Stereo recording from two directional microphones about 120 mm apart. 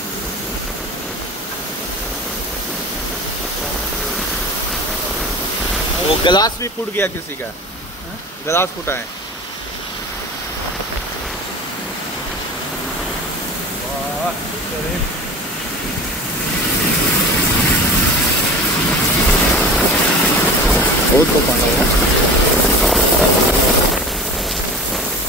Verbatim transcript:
वो गिलास भी फूट गया किसी का, गिलास फूटा है। बहुत तो पाना है।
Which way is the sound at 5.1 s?
Centre (ahead or behind).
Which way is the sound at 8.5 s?
20° left (ahead or behind).